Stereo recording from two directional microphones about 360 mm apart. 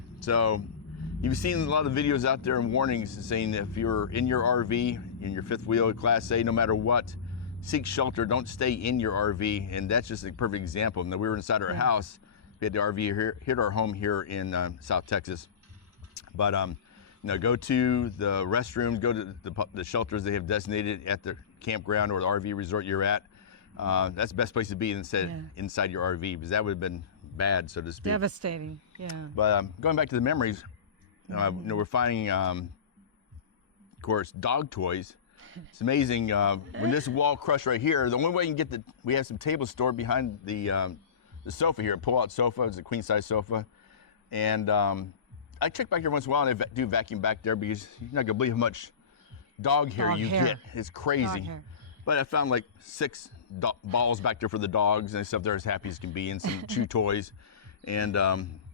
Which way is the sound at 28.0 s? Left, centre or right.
Right.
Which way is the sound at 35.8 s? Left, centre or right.
Left.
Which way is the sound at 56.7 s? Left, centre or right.
Left.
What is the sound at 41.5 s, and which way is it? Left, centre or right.
Speech, left.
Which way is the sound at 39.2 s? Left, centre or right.
Left.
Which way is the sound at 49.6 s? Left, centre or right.
Left.